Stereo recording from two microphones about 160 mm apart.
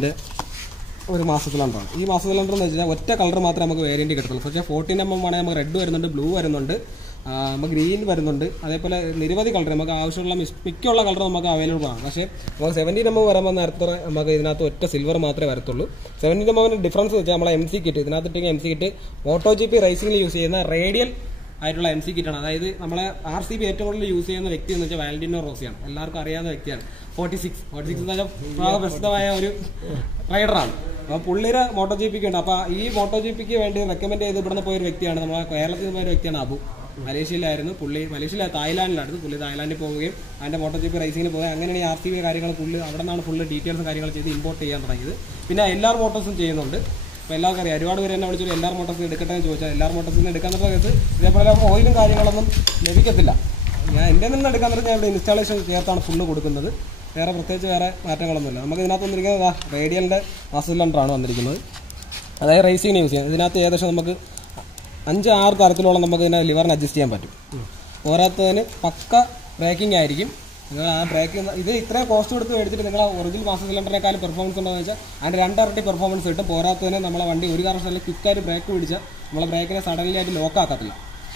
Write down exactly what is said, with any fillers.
ഒരു മാസ സിലിണ്ടറാണ്. ഈ മാസ സിലിണ്ടർ എന്ന് വെച്ചാൽ ഒറ്റ കളർ മാത്രമേ നമുക്ക് വേരിയൻറ്റ് കിട്ടത്തുള്ളൂ. പക്ഷേ ഫോർട്ടീൻ എം എം ആണെങ്കിൽ നമുക്ക് റെഡ് വരുന്നുണ്ട്, ബ്ലൂ വരുന്നുണ്ട്, നമുക്ക് ഗ്രീൻ വരുന്നുണ്ട്, അതേപോലെ നിരവധി കളർ നമുക്ക് ആവശ്യമുള്ള മിക്കുള്ള കളർ നമുക്ക് അവൈലബിൾ ആണ്. പക്ഷേ നമുക്ക് സെവൻറ്റീൻ എം എം വരുമ്പോൾ നേരത്തെ നമുക്ക് ഇതിനകത്ത് ഒറ്റ സിൽവർ മാത്രമേ വരത്തുള്ളൂ. സെവൻറ്റീൻ എം എമ്മിൻ്റെ ഡിഫറൻസ് വെച്ചാൽ നമ്മളെ എം സി കിറ്റ് ഇതിനകത്ത് M C kit motto G P റേസിംഗിൽ use ചെയ്യുന്ന റേഡിയൽ ആയിട്ടുള്ള എം സി കിറ്റാണ്. അതായത് നമ്മളെ ആർ സി ബി ഏറ്റവും കൂടുതൽ യൂസ് ചെയ്യുന്ന വ്യക്തി എന്ന് വെച്ചാൽ വാലന്റിനോ റോസിയാണ്. എല്ലാവർക്കും അറിയാവുന്ന വ്യക്തിയാണ്. ഫോർട്ടി സിക്സ് ഫോർട്ടി സിക്സ് എന്ന് വെച്ചാൽ പ്രസിദ്ധമായ ഒരു റൈഡറാണ്. അപ്പോൾ പുള്ളിയുടെ മോട്ടോ ജി പിക്ക് ഉണ്ട്. അപ്പോൾ ഈ മോട്ടോ ജി പിക്ക് വേണ്ടി റെക്കമെൻഡ് ചെയ്ത് ഇവിടുന്ന് പോയൊരു വ്യക്തിയാണ്, നമ്മളെ കേരളത്തിൽ നിന്ന് പോയൊരു വ്യക്തിയാണ് അബു. മലേഷ്യയിലായിരുന്നു പുള്ളി, മലേഷ്യയിലെ തായ്ലാൻഡിലായിരുന്നു പുള്ളി. തായ്ലാൻഡിൽ പോവുകയും അതിൻ്റെ മോട്ടോ ജി പി റേസിങ്ങിന് പോകുകയും അങ്ങനെയാണ് ഈ ആർ സി ബി കാര്യങ്ങൾ പുള്ളി അവിടെ നിന്നാണ് ഫുള്ള് ഡീറ്റെയിൽസും കാര്യങ്ങൾ ചെയ്ത് ഇമ്പോർട്ട് ചെയ്യാൻ തുടങ്ങിയത്. പിന്നെ എല്ലാർ മോട്ടോഴ്സും ചെയ്യുന്നുണ്ട്. അപ്പോൾ എല്ലാവർക്കും അറിയാം, ഒരുപാട് പേര് എന്നെ വിളിച്ചൊരു എല്ലാർ മോട്ടോഴ്സ് എടുക്കട്ടെ എന്ന് ചോദിച്ചാൽ എല്ലാർ മോട്ടോഴ്സിൽ നിന്ന് എടുക്കാൻ കേസ് ഇതേപോലെ ഓയിലും കാര്യങ്ങളൊന്നും ലഭിക്കത്തില്ല. ഞാൻ എൻ്റെ നിന്ന് എടുക്കാൻ പറഞ്ഞാൽ ഞാൻ ഇവിടെ ഇൻസ്റ്റാളേഷൻ ചേർത്താണ് ഫുള്ള് കൊടുക്കുന്നത്. വേറെ പ്രത്യേകിച്ച് വേറെ മാറ്റങ്ങളൊന്നുമില്ല. നമുക്ക് ഇതിനകത്ത് വന്നിരിക്കുന്നത് റേഡിയലിൻ്റെ മാസ്റ്റർ സിലിണ്ടറാണ് വന്നിരിക്കുന്നത്. അതായത് റേസിങ്ങിന് യൂസ് ചെയ്യാം. ഇതിനകത്ത് ഏകദേശം നമുക്ക് അഞ്ച് ആറ് തരത്തിലോളം നമുക്ക് ഇതിനെ ലിവറിന് അഡ്ജസ്റ്റ് ചെയ്യാൻ പറ്റും. ഓരോരുത്തതിന് പക്ക ബ്രേക്കിംഗ് ആയിരിക്കും. നിങ്ങൾ ആ ബ്രേക്ക് ഇത് ഇത്രയും കോസ്റ്റ് കൊടുത്ത് മേടിച്ചിട്ട് നിങ്ങൾ ഒറിജിനൽ മാസ്റ്റർ സിലിണ്ടറിനേക്കാളും പെർഫോമൻസ് ഉണ്ടോയെന്ന് വെച്ചാൽ അതിൻ്റെ രണ്ടരട്ടി പെർഫോമൻസ് കിട്ടും. പോരാത്തതിന് നമ്മളെ വണ്ടി ഒരു കാരണവശാലും ക്വിക്കായിട്ട് ബ്രേക്ക് പിടിച്ചാൽ നമ്മളെ ബ്രേക്കിനെ സഡൻലി ആയിട്ട് ലോക്ക് ആക്കത്തില്ല.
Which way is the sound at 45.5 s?
10° left (ahead or behind).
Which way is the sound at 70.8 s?
25° left (ahead or behind).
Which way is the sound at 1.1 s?
25° left (ahead or behind).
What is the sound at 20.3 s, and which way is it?
A man's voice, 20° left (ahead or behind).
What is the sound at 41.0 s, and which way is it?
Speech, 15° left (ahead or behind).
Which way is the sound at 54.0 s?
15° left (ahead or behind).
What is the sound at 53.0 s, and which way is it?
Speech, 25° left (ahead or behind).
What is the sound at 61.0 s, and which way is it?
Speech, 30° left (ahead or behind).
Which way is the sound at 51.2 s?
10° left (ahead or behind).